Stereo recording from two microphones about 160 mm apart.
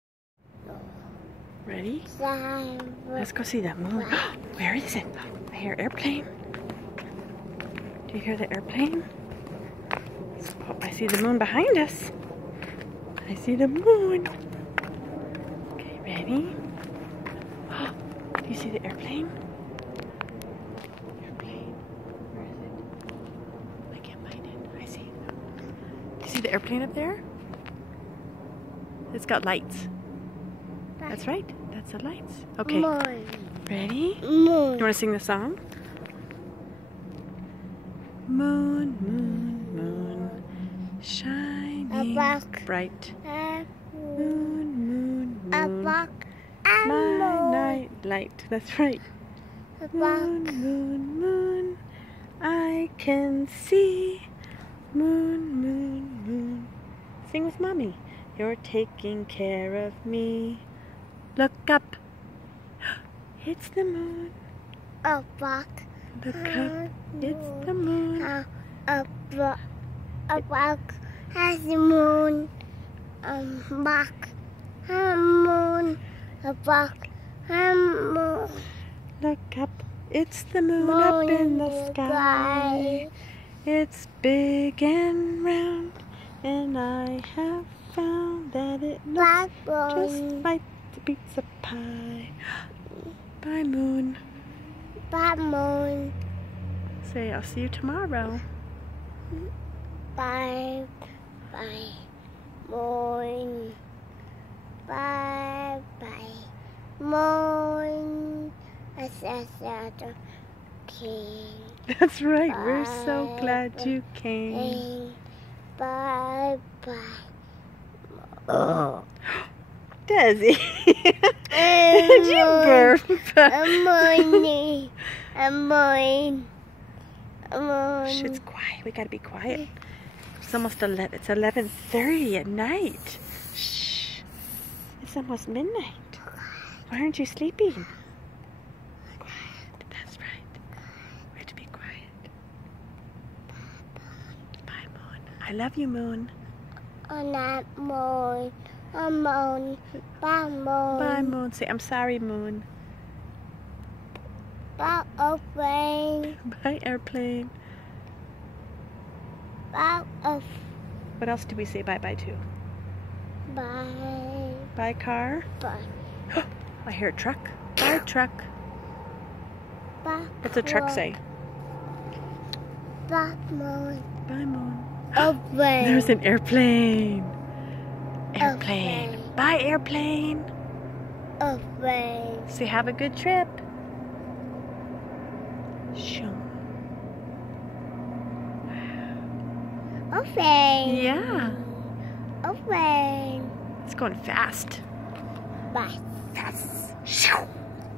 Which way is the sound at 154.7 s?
25° right (ahead or behind).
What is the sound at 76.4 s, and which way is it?
Baby cry, 25° right (ahead or behind).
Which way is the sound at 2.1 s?
30° right (ahead or behind).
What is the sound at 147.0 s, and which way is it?
A child's voice, 30° right (ahead or behind).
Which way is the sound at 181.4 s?
20° right (ahead or behind).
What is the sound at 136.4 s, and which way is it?
Whispering, 20° right (ahead or behind).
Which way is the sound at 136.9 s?
5° right (ahead or behind).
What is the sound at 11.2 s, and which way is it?
A woman's voice, 5° left (ahead or behind).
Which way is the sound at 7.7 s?
10° left (ahead or behind).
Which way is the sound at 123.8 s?
25° right (ahead or behind).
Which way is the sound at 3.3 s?
Centre (ahead or behind).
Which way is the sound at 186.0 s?
Centre (ahead or behind).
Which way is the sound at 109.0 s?
20° right (ahead or behind).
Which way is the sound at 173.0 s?
20° right (ahead or behind).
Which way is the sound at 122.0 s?
Centre (ahead or behind).